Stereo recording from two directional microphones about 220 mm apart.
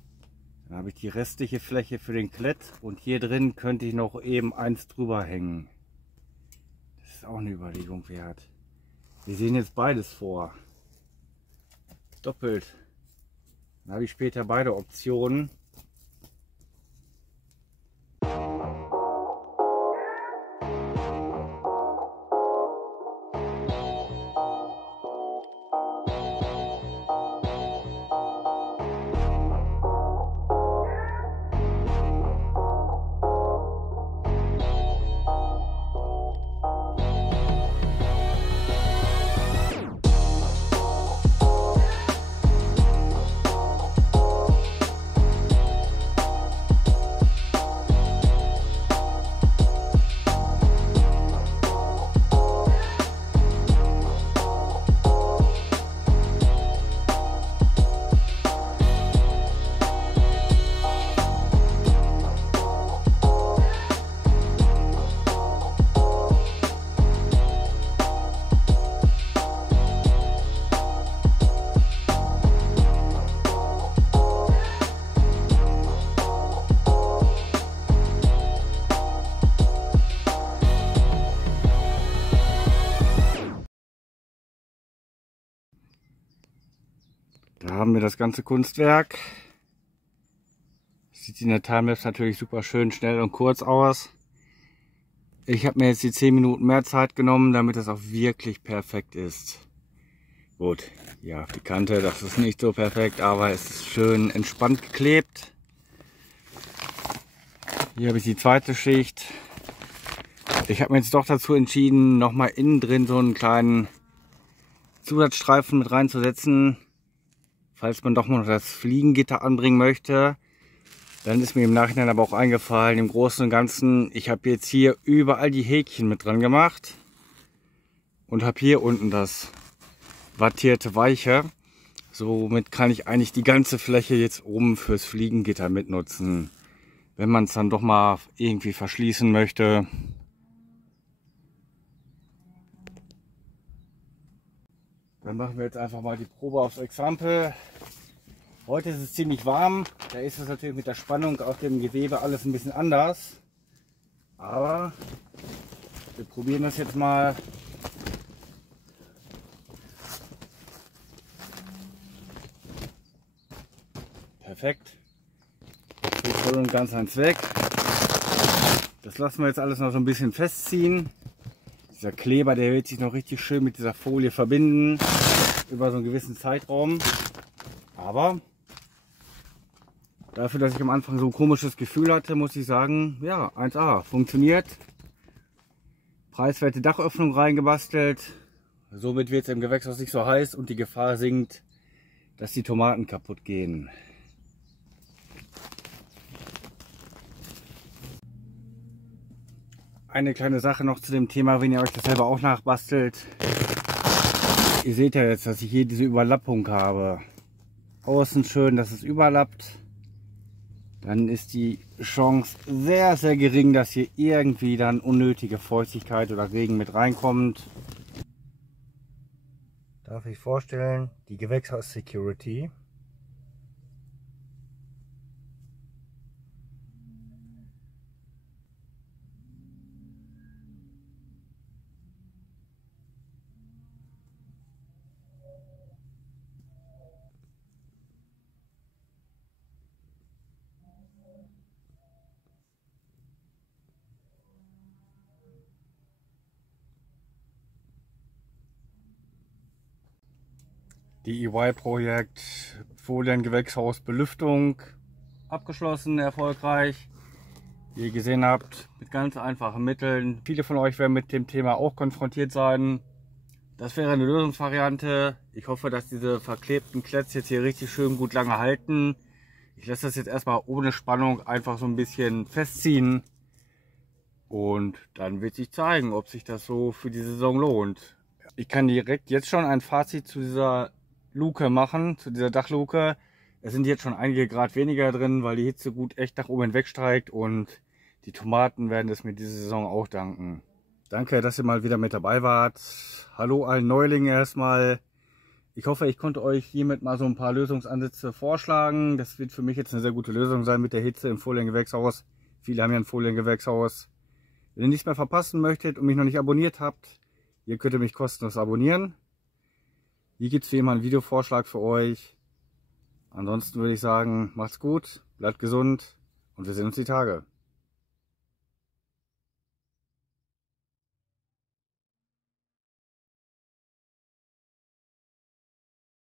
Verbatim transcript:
Dann habe ich die restliche Fläche für den Klett und hier drin könnte ich noch eben eins drüber hängen. Das ist auch eine Überlegung wert. Wir sehen jetzt beides vor. Doppelt. Dann habe ich später beide Optionen. Da haben wir das ganze Kunstwerk. Sieht in der Timelapse natürlich super schön schnell und kurz aus. Ich habe mir jetzt die zehn Minuten mehr Zeit genommen, damit das auch wirklich perfekt ist. Gut, ja, die Kante, das ist nicht so perfekt, aber es ist schön entspannt geklebt. Hier habe ich die zweite Schicht. Ich habe mir jetzt doch dazu entschieden, nochmal innen drin so einen kleinen Zusatzstreifen mit reinzusetzen. Falls man doch noch das Fliegengitter anbringen möchte, dann ist mir im Nachhinein aber auch eingefallen, im Großen und Ganzen, ich habe jetzt hier überall die Häkchen mit dran gemacht und habe hier unten das wattierte Weiche. Somit kann ich eigentlich die ganze Fläche jetzt oben fürs Fliegengitter mitnutzen. Wenn man es dann doch mal irgendwie verschließen möchte. Dann machen wir jetzt einfach mal die Probe aufs Exempel. Heute ist es ziemlich warm, da ist es natürlich mit der Spannung auf dem Gewebe alles ein bisschen anders. Aber wir probieren das jetzt mal. Perfekt. Jetzt voll und ganz eins weg. Das lassen wir jetzt alles noch so ein bisschen festziehen. Dieser Kleber, der wird sich noch richtig schön mit dieser Folie verbinden über so einen gewissen Zeitraum. Aber Dafür, dass ich am Anfang so ein komisches Gefühl hatte, muss ich sagen, ja, eins A, funktioniert. Preiswerte Dachöffnung reingebastelt. Somit wird es im Gewächshaus nicht so heiß und die Gefahr sinkt, dass die Tomaten kaputt gehen. Eine kleine Sache noch zu dem Thema, wenn ihr euch das selber auch nachbastelt. Ihr seht ja jetzt, dass ich hier diese Überlappung habe. Außen schön, dass es überlappt. Dann ist die Chance sehr, sehr gering, dass hier irgendwie dann unnötige Feuchtigkeit oder Regen mit reinkommt. Darf ich vorstellen, die Gewächshaus Security. Die E Y-Projekt Foliengewächshaus Belüftung abgeschlossen, erfolgreich. Wie ihr gesehen habt, mit ganz einfachen Mitteln. Viele von euch werden mit dem Thema auch konfrontiert sein. Das wäre eine Lösungsvariante. Ich hoffe, dass diese verklebten Klötze jetzt hier richtig schön gut lange halten. Ich lasse das jetzt erstmal ohne Spannung einfach so ein bisschen festziehen. Und dann wird sich zeigen, ob sich das so für die Saison lohnt. Ich kann direkt jetzt schon ein Fazit zu dieser Luke machen, zu dieser Dachluke. Es sind jetzt schon einige Grad weniger drin, weil die Hitze gut echt nach oben wegsteigt und die Tomaten werden es mir diese Saison auch danken. Danke, dass ihr mal wieder mit dabei wart. Hallo allen Neulingen erstmal. Ich hoffe, ich konnte euch hiermit mal so ein paar Lösungsansätze vorschlagen. Das wird für mich jetzt eine sehr gute Lösung sein mit der Hitze im Foliengewächshaus. Viele haben ja ein Foliengewächshaus. Wenn ihr nichts mehr verpassen möchtet und mich noch nicht abonniert habt, ihr könnt mich kostenlos abonnieren. Hier gibt es wie immer einen Videovorschlag für euch. Ansonsten würde ich sagen, macht's gut, bleibt gesund und wir sehen uns die Tage.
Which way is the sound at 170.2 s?
20° right (ahead or behind).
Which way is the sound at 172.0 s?
35° right (ahead or behind).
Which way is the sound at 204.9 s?
45° right (ahead or behind).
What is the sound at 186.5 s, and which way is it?
Speech, 35° right (ahead or behind).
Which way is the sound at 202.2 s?
35° right (ahead or behind).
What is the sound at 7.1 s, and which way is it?
Speech, 30° right (ahead or behind).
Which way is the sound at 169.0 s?
35° right (ahead or behind).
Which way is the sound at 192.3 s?
40° right (ahead or behind).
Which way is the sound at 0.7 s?
35° right (ahead or behind).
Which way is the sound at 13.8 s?
15° right (ahead or behind).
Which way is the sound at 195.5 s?
10° right (ahead or behind).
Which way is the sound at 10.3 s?
15° right (ahead or behind).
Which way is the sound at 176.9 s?
15° right (ahead or behind).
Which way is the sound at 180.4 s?
30° right (ahead or behind).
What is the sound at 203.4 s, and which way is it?
Shuffling cards, 10° right (ahead or behind).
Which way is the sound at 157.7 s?
5° right (ahead or behind).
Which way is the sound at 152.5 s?
15° right (ahead or behind).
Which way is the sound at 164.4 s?
25° right (ahead or behind).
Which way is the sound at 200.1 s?
30° right (ahead or behind).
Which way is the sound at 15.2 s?
15° right (ahead or behind).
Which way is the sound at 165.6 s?
5° right (ahead or behind).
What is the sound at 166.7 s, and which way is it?
Speech, 35° right (ahead or behind).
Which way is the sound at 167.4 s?
10° right (ahead or behind).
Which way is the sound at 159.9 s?
15° right (ahead or behind).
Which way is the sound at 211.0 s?
40° right (ahead or behind).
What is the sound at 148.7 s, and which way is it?
Speech, 15° right (ahead or behind).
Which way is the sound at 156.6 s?
25° right (ahead or behind).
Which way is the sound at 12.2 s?
10° right (ahead or behind).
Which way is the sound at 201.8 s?
10° right (ahead or behind).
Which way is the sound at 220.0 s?
Centre (ahead or behind).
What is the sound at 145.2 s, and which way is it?
A man's voice, 30° right (ahead or behind).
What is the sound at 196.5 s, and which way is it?
Crumpling, 10° left (ahead or behind).